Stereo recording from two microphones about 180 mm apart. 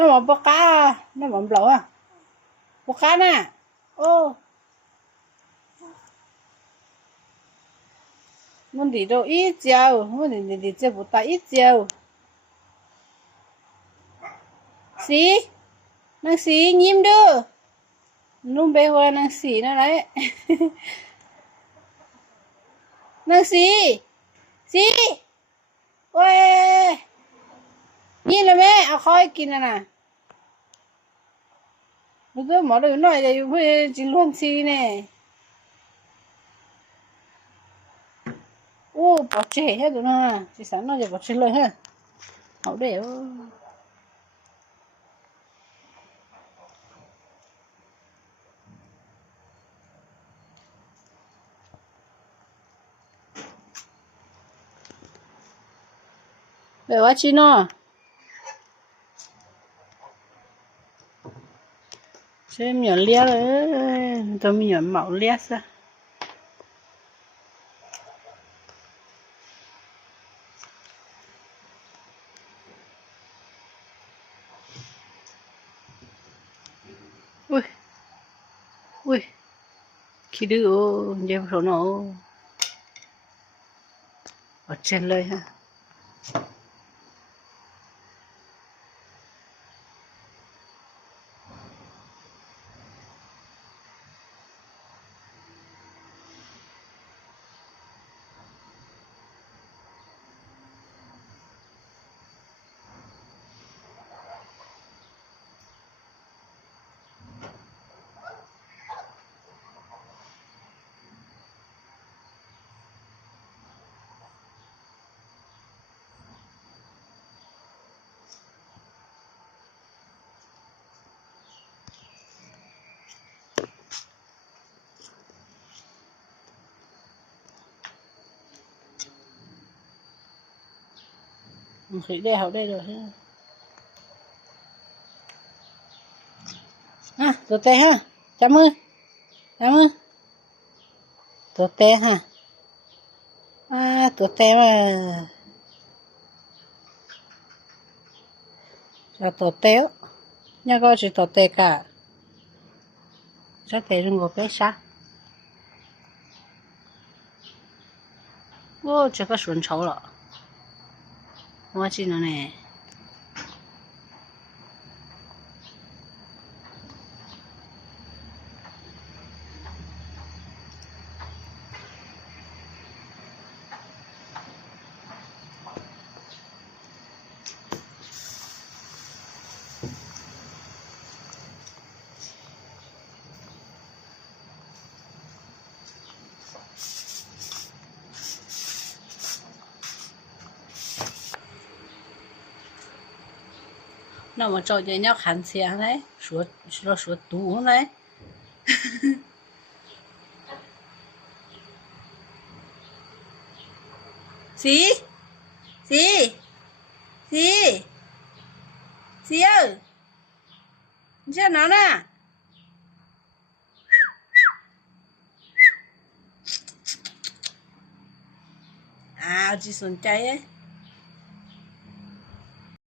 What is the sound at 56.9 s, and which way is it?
Speech, 25° right (ahead or behind).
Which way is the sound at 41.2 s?
35° right (ahead or behind).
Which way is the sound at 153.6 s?
35° right (ahead or behind).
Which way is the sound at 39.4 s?
20° right (ahead or behind).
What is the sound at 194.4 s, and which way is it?
A woman's voice, 45° left (ahead or behind).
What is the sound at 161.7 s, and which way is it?
Speech, 5° left (ahead or behind).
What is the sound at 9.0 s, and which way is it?
A woman's voice, 25° right (ahead or behind).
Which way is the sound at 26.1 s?
25° right (ahead or behind).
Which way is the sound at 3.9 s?
30° right (ahead or behind).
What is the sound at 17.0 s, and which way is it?
A woman's voice, 25° right (ahead or behind).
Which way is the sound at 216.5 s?
50° left (ahead or behind).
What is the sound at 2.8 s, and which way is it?
A woman's voice, 30° right (ahead or behind).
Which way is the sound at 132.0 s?
25° right (ahead or behind).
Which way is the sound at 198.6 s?
50° left (ahead or behind).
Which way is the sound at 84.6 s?
15° left (ahead or behind).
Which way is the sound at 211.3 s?
50° left (ahead or behind).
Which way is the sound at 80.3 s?
Centre (ahead or behind).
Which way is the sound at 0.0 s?
25° right (ahead or behind).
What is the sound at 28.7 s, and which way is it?
Speech, 25° right (ahead or behind).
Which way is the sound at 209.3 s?
50° left (ahead or behind).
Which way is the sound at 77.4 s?
Centre (ahead or behind).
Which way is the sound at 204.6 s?
50° left (ahead or behind).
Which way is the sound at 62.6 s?
25° right (ahead or behind).